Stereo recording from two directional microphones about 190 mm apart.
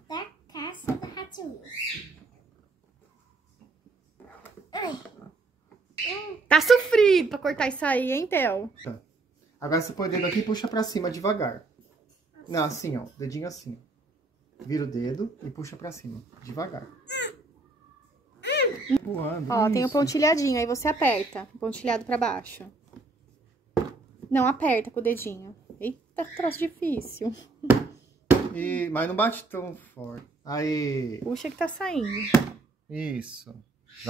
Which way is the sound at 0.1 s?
20° left (ahead or behind).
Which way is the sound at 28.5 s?
10° left (ahead or behind).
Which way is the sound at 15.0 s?
20° left (ahead or behind).